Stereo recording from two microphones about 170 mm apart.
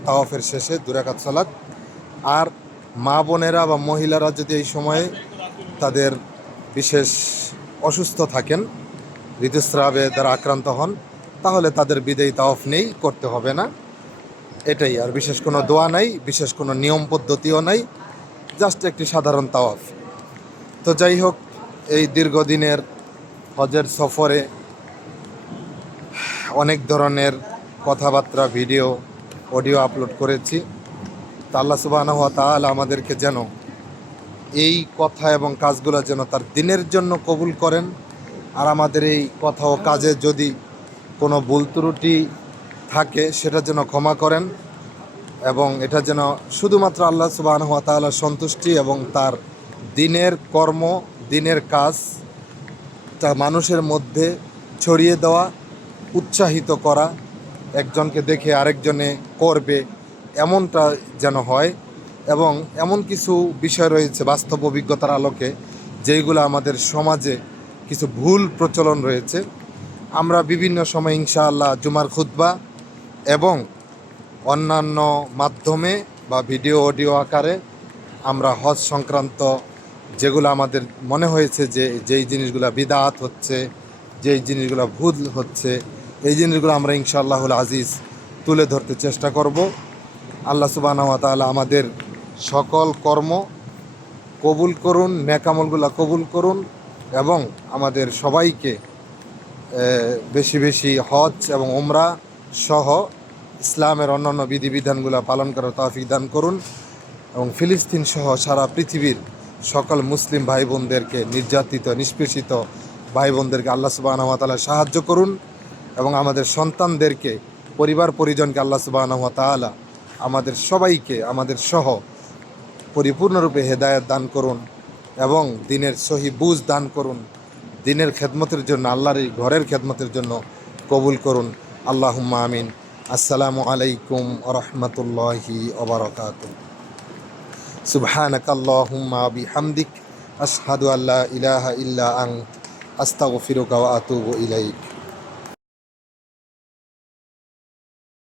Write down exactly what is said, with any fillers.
তাওয়াফের শেষে দুই রাকাত সালাত। আর মা বোনেরা বা মহিলারা যদি এই সময়ে তাদের বিশেষ অসুস্থ থাকেন, ঋতুস্রাবে দ্বারা আক্রান্ত হন, তাহলে তাদের বিদায়ী তাওয়াফ নেই, করতে হবে না, এটাই। আর বিশেষ কোনো দোয়া নাই, বিশেষ কোনো নিয়ম পদ্ধতিও নাই, জাস্ট একটি সাধারণ তাওয়াফ। তো যাই হোক, এই দীর্ঘদিনের হজের সফরে অনেক ধরনের কথাবার্তা, ভিডিও, অডিও আপলোড করেছি। তা আল্লাহ সুবহানাহু ওয়া তাআলা আমাদেরকে যেন এই কথা এবং কাজগুলো যেন তার দিনের জন্য কবুল করেন। আর আমাদের এই কথা ও কাজে যদি কোনো ভুল ত্রুটি থাকে সেটা যেন ক্ষমা করেন, এবং এটা যেন শুধুমাত্র আল্লাহ সুবহানাহু ওয়া তাআলার সন্তুষ্টি এবং তার দিনের কর্ম, দিনের কাজ তা মানুষের মধ্যে ছড়িয়ে দেওয়া, উৎসাহিত করা, একজনকে দেখে আরেকজনে করবে এমনটা যেন হয়। এবং এমন কিছু বিষয় রয়েছে বাস্তব অভিজ্ঞতার আলোকে যেইগুলো আমাদের সমাজে কিছু ভুল প্রচলন রয়েছে। আমরা বিভিন্ন সময় ইনশাআল্লাহ জুমার খুতবা এবং অন্যান্য মাধ্যমে বা ভিডিও অডিও আকারে আমরা হজ সংক্রান্ত যেগুলো আমাদের মনে হয়েছে যে যেই জিনিসগুলো বিদআত হচ্ছে, যেই জিনিসগুলো ভুল হচ্ছে, এই জিনিসগুলো আমরা ইনশাআল্লাহুল আজিজ তুলে ধরতে চেষ্টা করব। আল্লাহ সুবহানাহু ওয়া তাআলা আমাদের সকল কর্ম কবুল করুন, নেকামলগুলো কবুল করুন, এবং আমাদের সবাইকে বেশি বেশি হজ এবং উমরা সহ ইসলামের অন্যান্য বিধিবিধানগুলো পালন করার তৌফিক দান করুন, এবং ফিলিস্তিন সহ সারা পৃথিবীর সকল মুসলিম ভাই বোনদেরকে, নির্যাতিত নিষ্পেষিত ভাই বোনদেরকে আল্লাহ সুবহানাহু ওয়া তাআলা সাহায্য করুন, এবং আমাদের সন্তানদেরকে, পরিবার পরিজনকে আল্লাহ সুবহানাহু ওয়া তাআলা আমাদের সবাইকে, আমাদের সহ পরিপূর্ণরূপে হেদায়েত দান করুন, এবং দিনের সহি বুঝ দান করুন, দিনের খেদমতের জন্য, আল্লাহর এই ঘরের খেদমতের জন্য কবুল করুন। আল্লাহুম্মা আমিন। আসসালামু আলাইকুম ওয়া রাহমাতুল্লাহি ওয়া বারাকাতুহু। সুবহানাকাল্লাহুম্মা ওয়া বিহামদিক, আশহাদু আল্লা ইলাহা ইল্লা আনতা, আস্তাগফিরুকা ওয়া আতুবু ইলাইক।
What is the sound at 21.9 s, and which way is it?
A man's voice, 5° left (ahead or behind).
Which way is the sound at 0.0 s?
15° left (ahead or behind).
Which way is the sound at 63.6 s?
5° left (ahead or behind).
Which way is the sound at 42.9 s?
10° left (ahead or behind).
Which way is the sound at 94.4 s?
15° left (ahead or behind).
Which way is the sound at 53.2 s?
15° left (ahead or behind).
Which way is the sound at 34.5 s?
5° left (ahead or behind).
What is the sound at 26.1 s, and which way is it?
A man's voice, 5° left (ahead or behind).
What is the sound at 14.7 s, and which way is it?
Speech, 10° left (ahead or behind).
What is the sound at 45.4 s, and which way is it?
Speech, 10° left (ahead or behind).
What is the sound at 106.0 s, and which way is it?
Speech, 15° left (ahead or behind).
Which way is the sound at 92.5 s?
Centre (ahead or behind).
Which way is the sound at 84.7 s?
15° left (ahead or behind).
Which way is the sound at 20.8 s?
10° left (ahead or behind).